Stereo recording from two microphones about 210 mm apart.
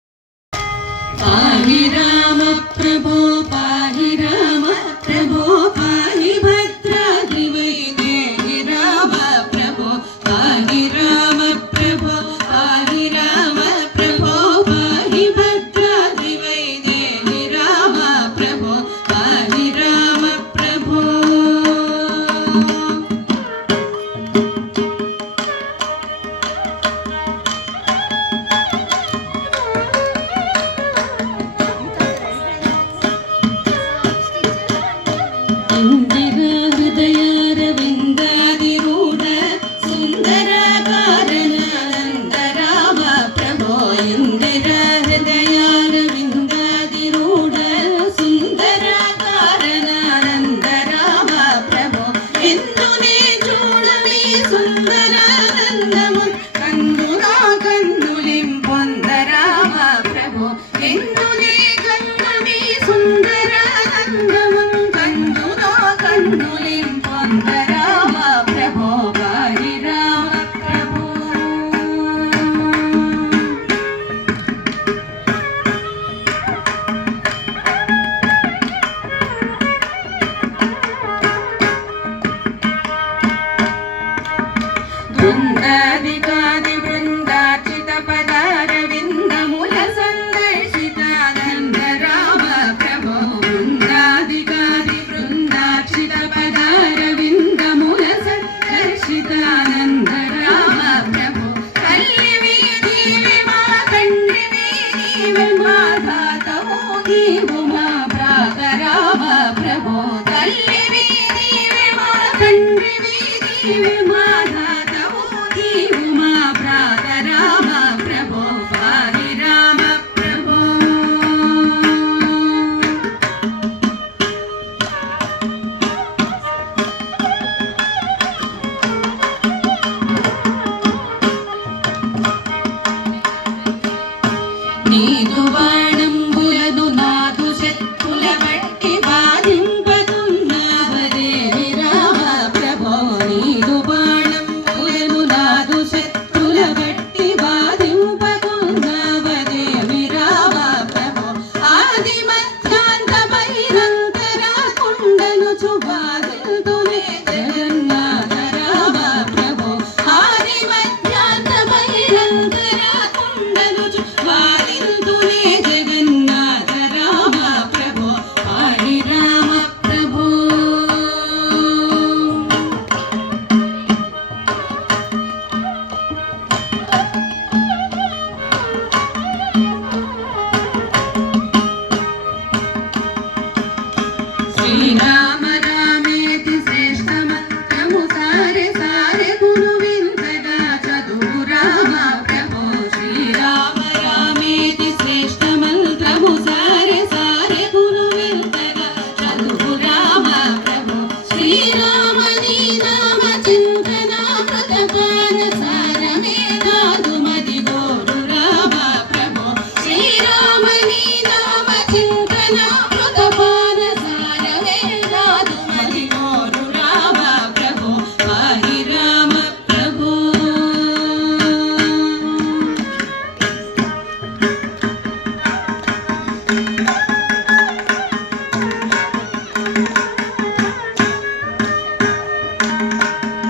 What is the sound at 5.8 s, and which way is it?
Music, 35° left (ahead or behind).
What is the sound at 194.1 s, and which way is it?
Music, 30° left (ahead or behind).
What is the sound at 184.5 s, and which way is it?
Music, 30° left (ahead or behind).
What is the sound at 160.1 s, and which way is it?
Music, 20° left (ahead or behind).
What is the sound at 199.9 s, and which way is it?
Music, 90° right.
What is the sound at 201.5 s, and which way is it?
Music, 25° left (ahead or behind).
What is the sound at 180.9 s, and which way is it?
Music, 35° left (ahead or behind).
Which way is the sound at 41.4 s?
30° left (ahead or behind).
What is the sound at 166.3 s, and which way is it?
Carnatic music, 30° left (ahead or behind).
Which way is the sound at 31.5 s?
25° left (ahead or behind).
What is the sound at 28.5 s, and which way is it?
Music, 25° left (ahead or behind).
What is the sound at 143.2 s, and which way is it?
Music, 20° left (ahead or behind).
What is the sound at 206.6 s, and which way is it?
Carnatic music, 25° left (ahead or behind).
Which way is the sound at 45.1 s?
30° left (ahead or behind).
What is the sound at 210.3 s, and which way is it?
Music, 35° left (ahead or behind).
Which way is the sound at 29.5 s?
20° left (ahead or behind).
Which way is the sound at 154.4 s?
20° left (ahead or behind).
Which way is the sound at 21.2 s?
30° left (ahead or behind).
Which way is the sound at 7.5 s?
30° left (ahead or behind).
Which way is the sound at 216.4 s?
30° left (ahead or behind).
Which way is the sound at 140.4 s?
30° left (ahead or behind).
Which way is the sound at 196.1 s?
30° left (ahead or behind).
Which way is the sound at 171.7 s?
35° left (ahead or behind).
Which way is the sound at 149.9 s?
20° left (ahead or behind).